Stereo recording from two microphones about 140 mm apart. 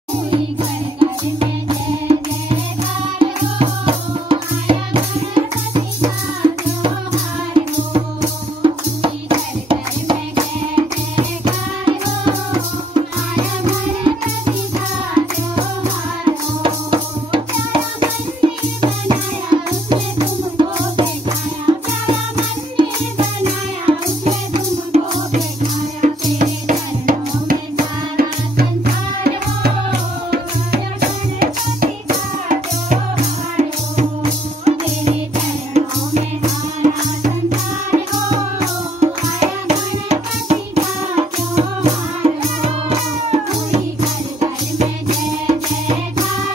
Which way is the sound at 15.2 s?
35° right (ahead or behind).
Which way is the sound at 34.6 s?
50° right (ahead or behind).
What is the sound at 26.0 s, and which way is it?
Music, 65° right (ahead or behind).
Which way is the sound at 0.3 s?
40° right (ahead or behind).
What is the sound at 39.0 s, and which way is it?
Music, 55° right (ahead or behind).